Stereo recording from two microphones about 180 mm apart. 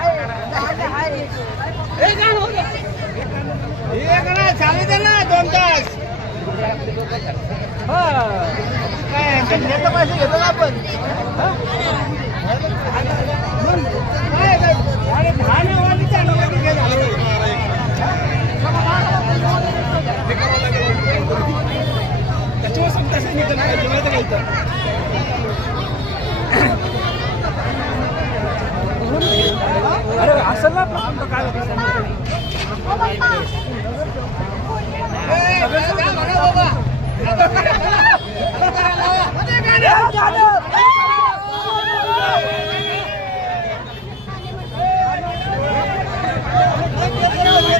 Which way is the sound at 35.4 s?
50° right (ahead or behind).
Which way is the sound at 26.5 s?
20° left (ahead or behind).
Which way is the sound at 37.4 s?
65° right (ahead or behind).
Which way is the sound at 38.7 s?
50° right (ahead or behind).